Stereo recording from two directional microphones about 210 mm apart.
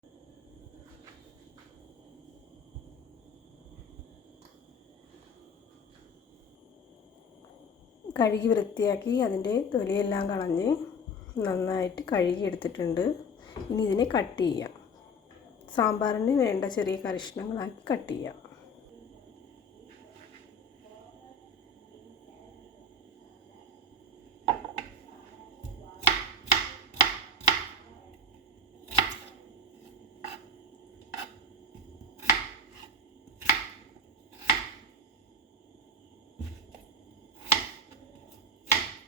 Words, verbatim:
കഴുകി വൃത്തിയാക്കി അതിൻ്റെ തൊലിയെല്ലാം കളഞ്ഞ് നന്നായിട്ട് കഴുകി എടുത്തിട്ടുണ്ട്. ഇനി ഇതിനെ കട്ട് ചെയ്യാം. സാമ്പാറിന് വേണ്ട ചെറിയ കഷ്ണങ്ങളാക്കി കട്ട് ചെയ്യാം.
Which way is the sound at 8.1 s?
20° left (ahead or behind).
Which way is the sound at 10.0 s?
20° left (ahead or behind).